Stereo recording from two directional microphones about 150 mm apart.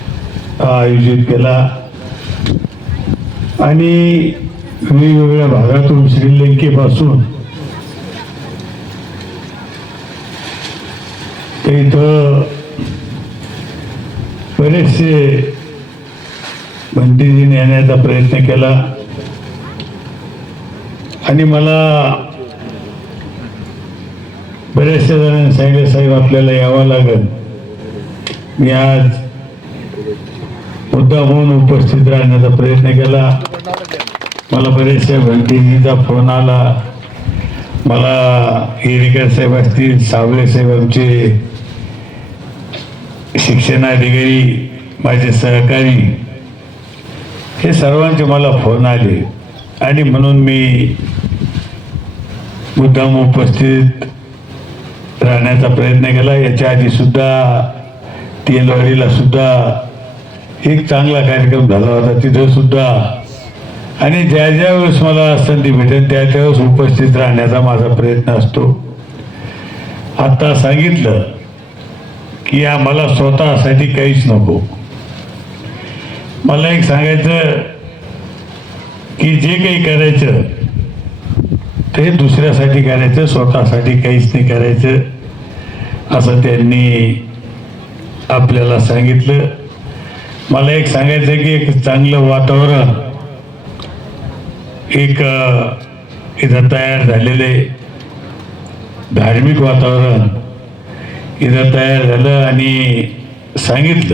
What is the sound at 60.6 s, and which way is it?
A man's voice, 10° right (ahead or behind).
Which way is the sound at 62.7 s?
5° right (ahead or behind).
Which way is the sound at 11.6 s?
15° right (ahead or behind).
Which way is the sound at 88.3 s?
5° right (ahead or behind).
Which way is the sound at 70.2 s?
5° right (ahead or behind).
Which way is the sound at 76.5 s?
10° right (ahead or behind).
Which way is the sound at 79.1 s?
5° right (ahead or behind).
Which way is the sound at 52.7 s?
5° right (ahead or behind).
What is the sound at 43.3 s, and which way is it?
A man's voice, 5° right (ahead or behind).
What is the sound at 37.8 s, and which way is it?
A man's voice, 5° right (ahead or behind).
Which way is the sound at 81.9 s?
5° right (ahead or behind).